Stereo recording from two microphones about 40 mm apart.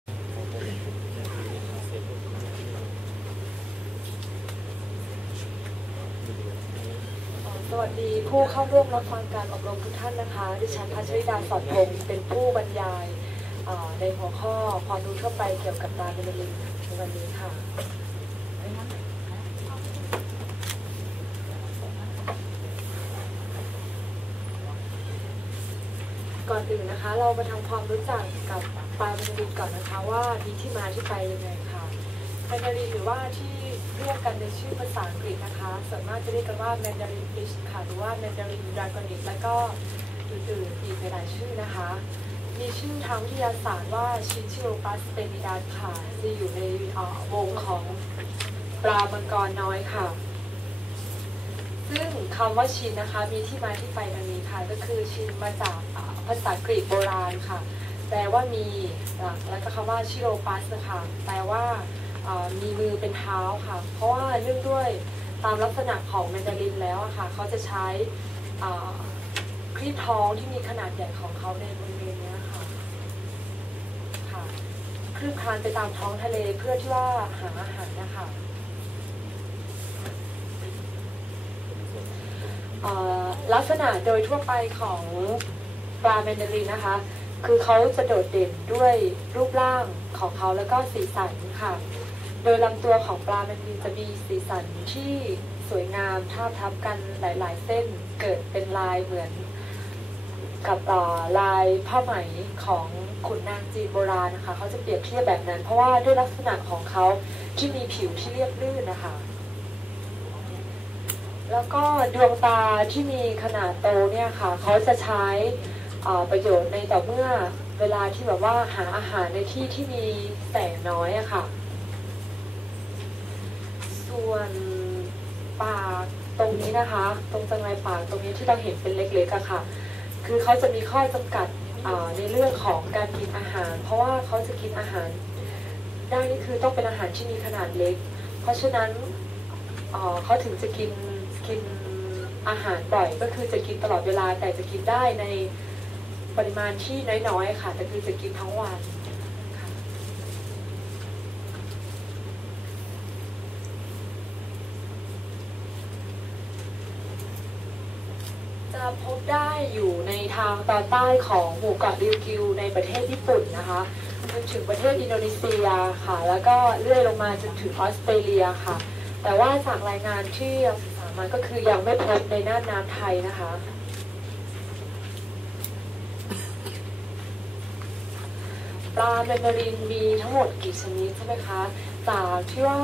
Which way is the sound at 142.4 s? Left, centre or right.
Centre.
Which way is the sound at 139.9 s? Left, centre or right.
Centre.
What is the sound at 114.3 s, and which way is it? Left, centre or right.
A woman's voice, centre.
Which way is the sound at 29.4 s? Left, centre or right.
Right.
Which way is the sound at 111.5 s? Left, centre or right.
Right.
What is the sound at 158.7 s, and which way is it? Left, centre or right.
Speech, centre.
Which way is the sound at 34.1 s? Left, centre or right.
Right.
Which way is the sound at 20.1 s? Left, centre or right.
Right.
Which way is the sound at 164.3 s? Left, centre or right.
Right.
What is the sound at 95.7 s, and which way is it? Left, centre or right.
A woman's voice, right.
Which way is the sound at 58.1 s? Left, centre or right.
Centre.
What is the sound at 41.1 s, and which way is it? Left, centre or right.
Speech, right.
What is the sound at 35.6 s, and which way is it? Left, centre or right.
Speech, centre.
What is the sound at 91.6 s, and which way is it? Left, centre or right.
A woman's voice, centre.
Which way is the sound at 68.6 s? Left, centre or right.
Centre.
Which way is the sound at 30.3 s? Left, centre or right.
Centre.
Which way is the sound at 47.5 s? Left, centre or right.
Centre.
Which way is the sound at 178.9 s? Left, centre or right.
Centre.